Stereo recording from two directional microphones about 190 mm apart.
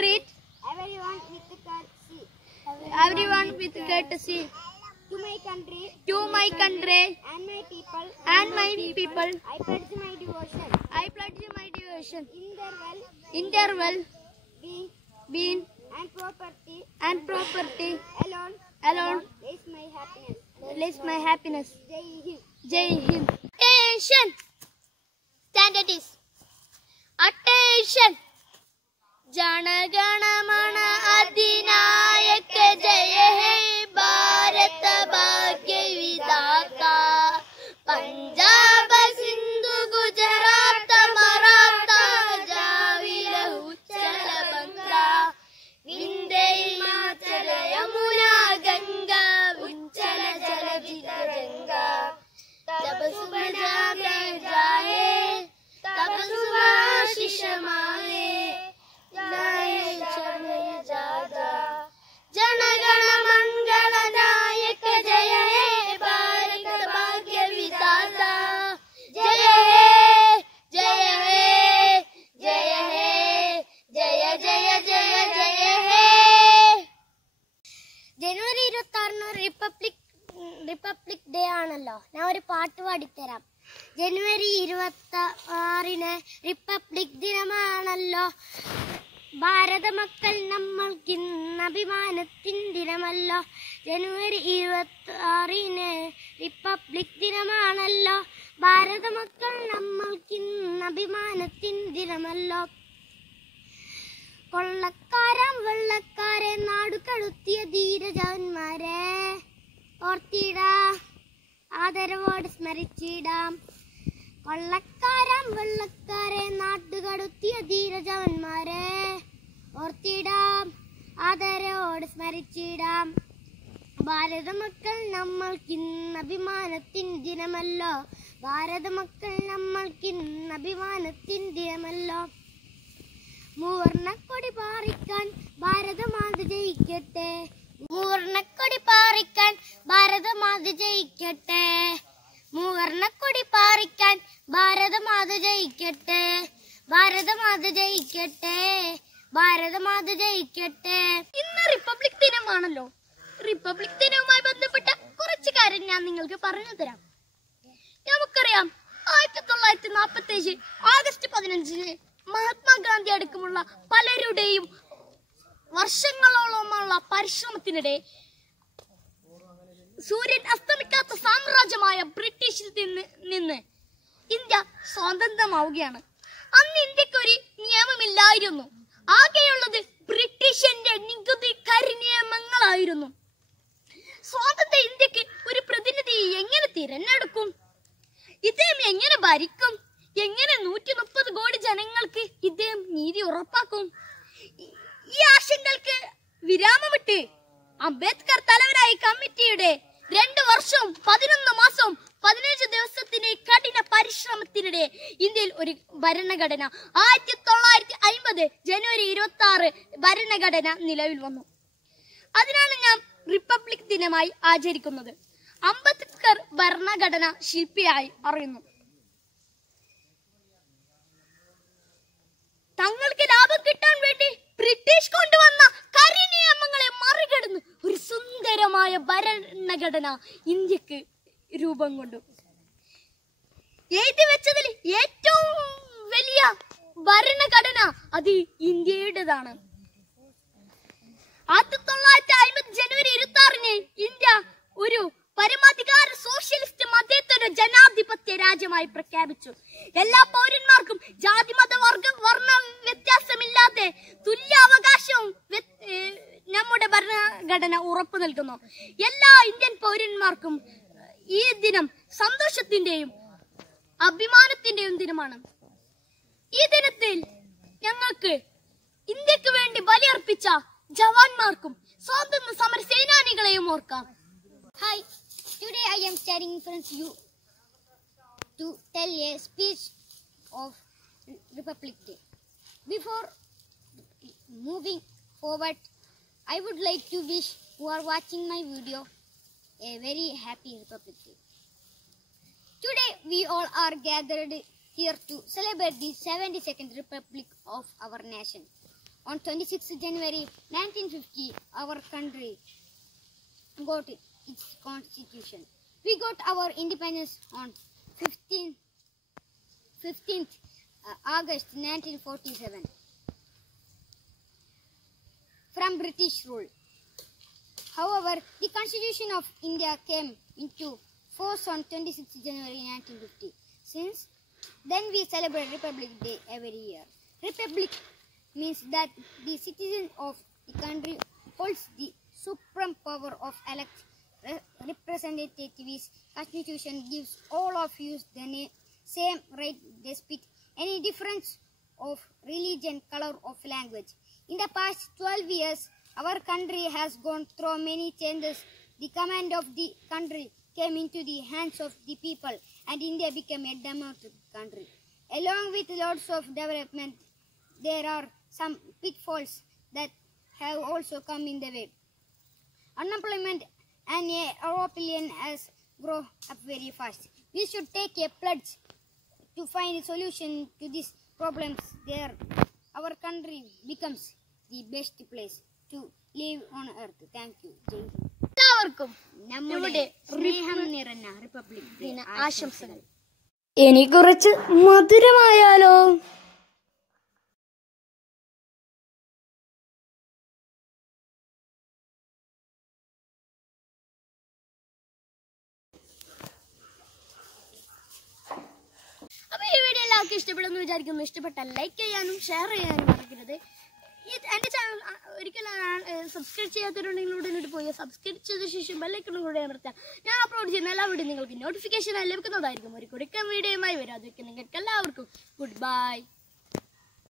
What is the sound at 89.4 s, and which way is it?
Child singing, 10° right (ahead or behind).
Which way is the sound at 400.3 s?
5° left (ahead or behind).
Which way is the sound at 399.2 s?
10° right (ahead or behind).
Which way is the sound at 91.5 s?
10° left (ahead or behind).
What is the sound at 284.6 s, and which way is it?
A child's voice, centre (ahead or behind).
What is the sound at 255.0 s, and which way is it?
A woman's voice, centre (ahead or behind).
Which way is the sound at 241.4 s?
Centre (ahead or behind).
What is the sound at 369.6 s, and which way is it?
A child's voice, 5° left (ahead or behind).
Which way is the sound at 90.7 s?
10° right (ahead or behind).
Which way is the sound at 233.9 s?
Centre (ahead or behind).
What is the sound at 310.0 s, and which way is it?
Speech, 5° left (ahead or behind).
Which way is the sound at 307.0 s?
25° left (ahead or behind).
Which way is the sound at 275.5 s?
Centre (ahead or behind).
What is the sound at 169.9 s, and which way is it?
A child's voice, centre (ahead or behind).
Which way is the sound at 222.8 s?
Centre (ahead or behind).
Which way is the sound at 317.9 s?
5° left (ahead or behind).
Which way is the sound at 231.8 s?
Centre (ahead or behind).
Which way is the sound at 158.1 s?
Centre (ahead or behind).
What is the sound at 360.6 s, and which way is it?
A child's voice, centre (ahead or behind).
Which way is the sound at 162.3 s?
Centre (ahead or behind).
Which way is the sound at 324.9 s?
10° left (ahead or behind).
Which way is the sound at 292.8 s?
5° left (ahead or behind).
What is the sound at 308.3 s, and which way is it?
Speech, 5° left (ahead or behind).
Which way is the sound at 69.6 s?
5° right (ahead or behind).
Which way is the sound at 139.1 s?
5° left (ahead or behind).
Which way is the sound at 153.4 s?
Centre (ahead or behind).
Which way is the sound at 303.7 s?
10° left (ahead or behind).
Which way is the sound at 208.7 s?
5° left (ahead or behind).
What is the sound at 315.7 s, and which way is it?
Speech, 5° left (ahead or behind).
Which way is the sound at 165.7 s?
Centre (ahead or behind).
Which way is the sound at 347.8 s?
Centre (ahead or behind).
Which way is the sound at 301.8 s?
5° left (ahead or behind).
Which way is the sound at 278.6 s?
Centre (ahead or behind).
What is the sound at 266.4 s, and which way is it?
A woman's voice, centre (ahead or behind).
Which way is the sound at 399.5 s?
5° left (ahead or behind).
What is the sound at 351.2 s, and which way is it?
Speech, 20° left (ahead or behind).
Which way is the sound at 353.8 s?
5° left (ahead or behind).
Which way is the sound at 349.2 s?
Centre (ahead or behind).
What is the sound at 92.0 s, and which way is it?
Female singing, 10° right (ahead or behind).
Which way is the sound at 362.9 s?
Centre (ahead or behind).